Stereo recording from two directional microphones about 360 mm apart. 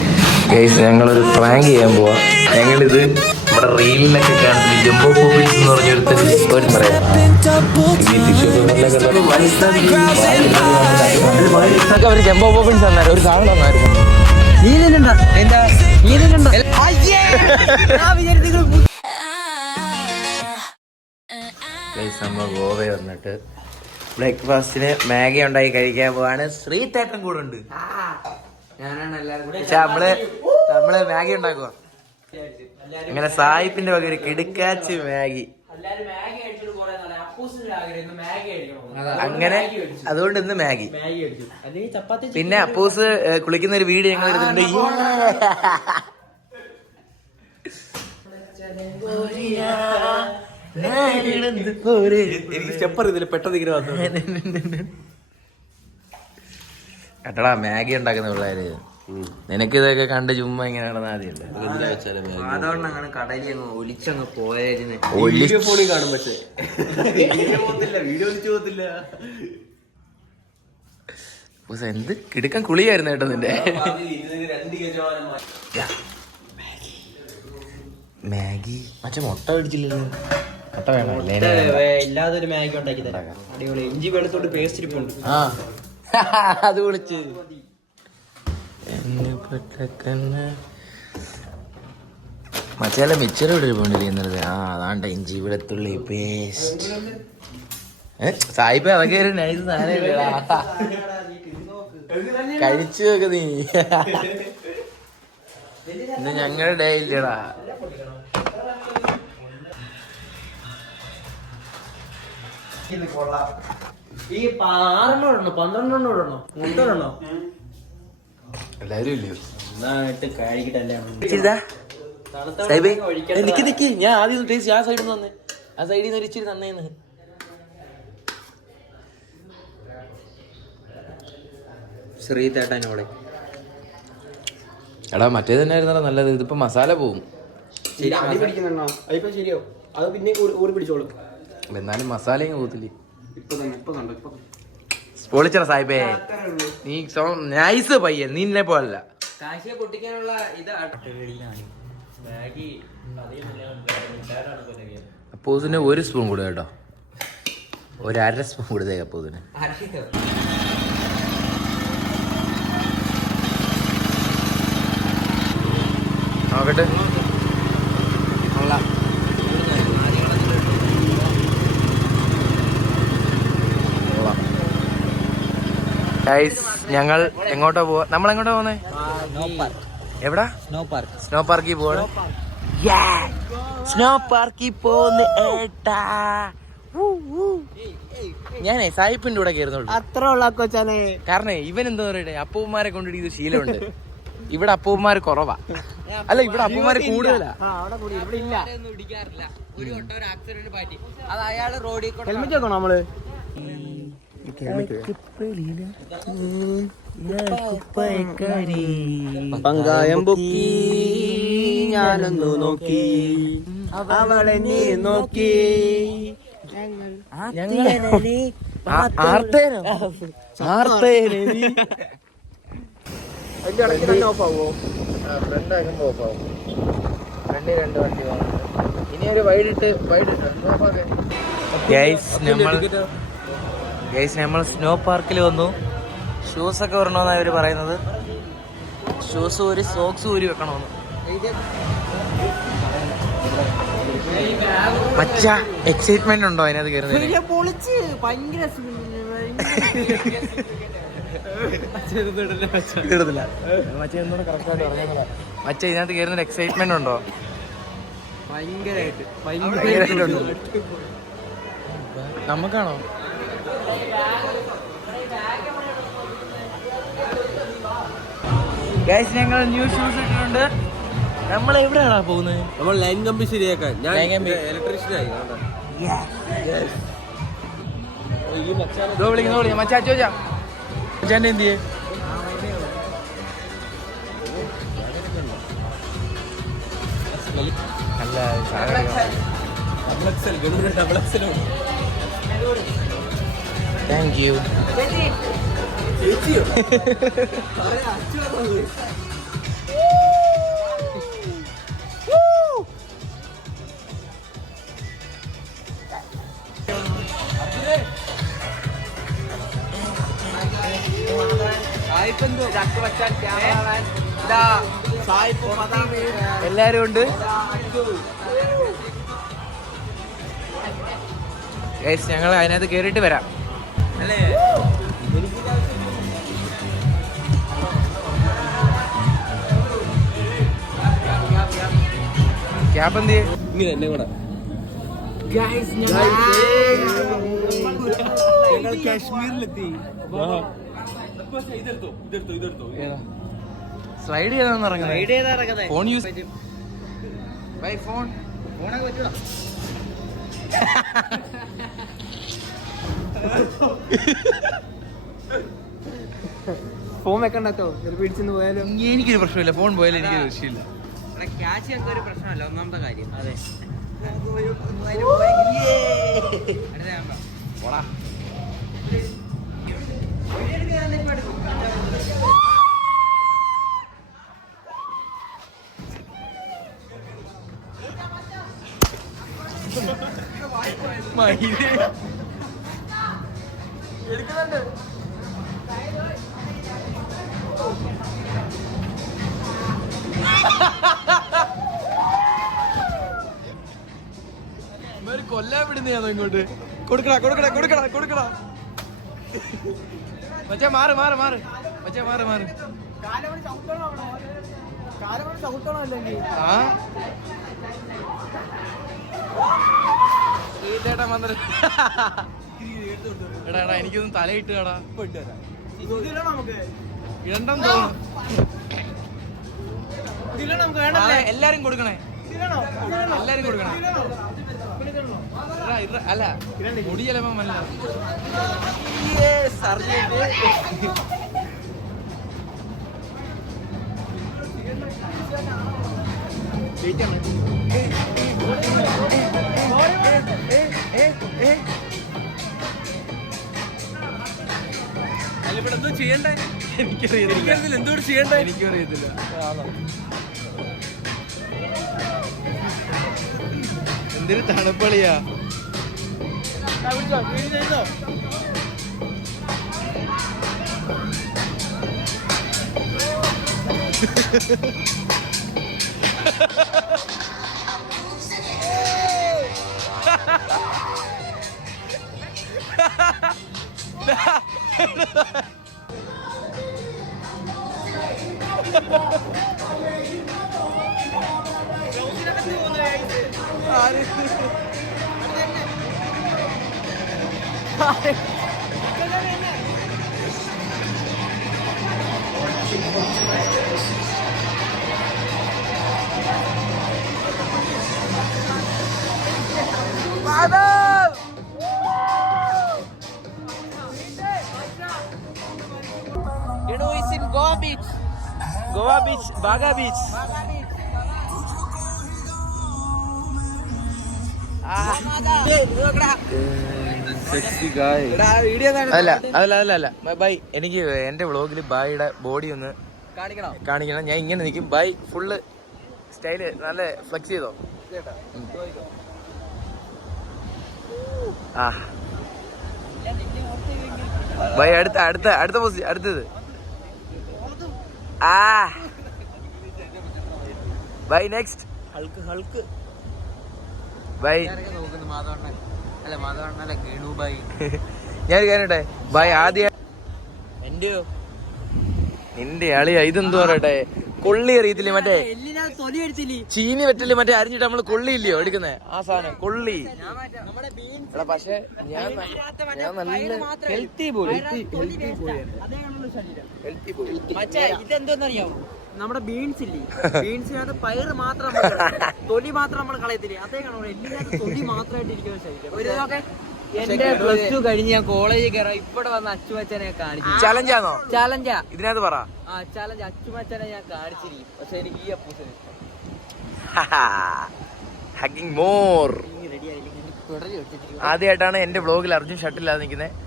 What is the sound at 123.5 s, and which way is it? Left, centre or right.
Speech, centre.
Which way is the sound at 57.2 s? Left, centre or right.
Centre.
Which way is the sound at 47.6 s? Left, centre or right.
Centre.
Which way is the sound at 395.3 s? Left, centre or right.
Centre.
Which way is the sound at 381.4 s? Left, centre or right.
Right.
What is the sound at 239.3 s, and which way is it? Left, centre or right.
Speech, centre.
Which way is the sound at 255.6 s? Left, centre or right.
Centre.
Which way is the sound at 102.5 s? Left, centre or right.
Centre.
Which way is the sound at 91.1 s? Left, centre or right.
Centre.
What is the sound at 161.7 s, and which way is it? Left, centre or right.
Horse, centre.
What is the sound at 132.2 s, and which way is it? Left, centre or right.
A man's voice, right.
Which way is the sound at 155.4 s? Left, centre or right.
Centre.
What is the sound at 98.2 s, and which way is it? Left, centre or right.
Speech, centre.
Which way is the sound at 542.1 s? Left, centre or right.
Centre.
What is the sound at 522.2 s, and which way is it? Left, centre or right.
Speech, centre.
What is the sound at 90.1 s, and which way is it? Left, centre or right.
Speech, right.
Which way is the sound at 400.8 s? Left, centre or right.
Centre.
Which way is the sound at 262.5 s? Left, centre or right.
Centre.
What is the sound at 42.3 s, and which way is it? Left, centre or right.
A man's voice, centre.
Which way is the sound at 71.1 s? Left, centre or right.
Centre.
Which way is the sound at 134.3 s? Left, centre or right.
Centre.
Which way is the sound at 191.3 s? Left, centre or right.
Centre.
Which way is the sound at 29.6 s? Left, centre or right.
Centre.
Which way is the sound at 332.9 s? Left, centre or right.
Centre.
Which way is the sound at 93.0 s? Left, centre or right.
Centre.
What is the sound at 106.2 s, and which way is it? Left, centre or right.
Speech, centre.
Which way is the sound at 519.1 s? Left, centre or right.
Centre.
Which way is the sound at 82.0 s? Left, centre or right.
Centre.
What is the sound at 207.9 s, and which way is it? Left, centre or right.
A man's voice, centre.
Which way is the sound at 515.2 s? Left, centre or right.
Right.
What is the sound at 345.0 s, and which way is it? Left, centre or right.
Speech, right.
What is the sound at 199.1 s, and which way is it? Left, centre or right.
Speech, right.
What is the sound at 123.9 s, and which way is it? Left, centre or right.
Speech, right.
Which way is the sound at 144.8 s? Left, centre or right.
Centre.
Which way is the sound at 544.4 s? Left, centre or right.
Centre.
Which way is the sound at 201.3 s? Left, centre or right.
Centre.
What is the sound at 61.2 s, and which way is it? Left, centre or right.
A man's voice, right.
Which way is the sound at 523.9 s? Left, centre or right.
Centre.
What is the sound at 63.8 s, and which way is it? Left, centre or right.
A man's voice, right.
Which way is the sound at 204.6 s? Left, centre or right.
Centre.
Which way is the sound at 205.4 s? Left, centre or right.
Centre.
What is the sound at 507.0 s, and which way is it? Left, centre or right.
Music, centre.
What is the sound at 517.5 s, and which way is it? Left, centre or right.
Speech, centre.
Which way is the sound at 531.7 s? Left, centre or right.
Centre.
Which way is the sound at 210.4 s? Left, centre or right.
Centre.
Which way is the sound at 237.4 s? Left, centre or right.
Centre.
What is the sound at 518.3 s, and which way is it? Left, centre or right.
Speech, centre.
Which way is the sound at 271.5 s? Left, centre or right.
Centre.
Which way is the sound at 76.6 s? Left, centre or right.
Centre.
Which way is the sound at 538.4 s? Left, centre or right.
Centre.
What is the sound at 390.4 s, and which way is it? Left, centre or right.
Snicker, centre.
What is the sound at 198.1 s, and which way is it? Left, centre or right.
A man's voice, centre.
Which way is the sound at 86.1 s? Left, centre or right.
Centre.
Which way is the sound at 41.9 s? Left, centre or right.
Centre.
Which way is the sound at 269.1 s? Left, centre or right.
Centre.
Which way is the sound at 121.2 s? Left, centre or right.
Centre.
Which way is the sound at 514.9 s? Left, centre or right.
Centre.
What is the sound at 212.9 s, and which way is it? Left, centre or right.
Mantra, centre.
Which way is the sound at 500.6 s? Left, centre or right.
Centre.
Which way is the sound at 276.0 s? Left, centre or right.
Centre.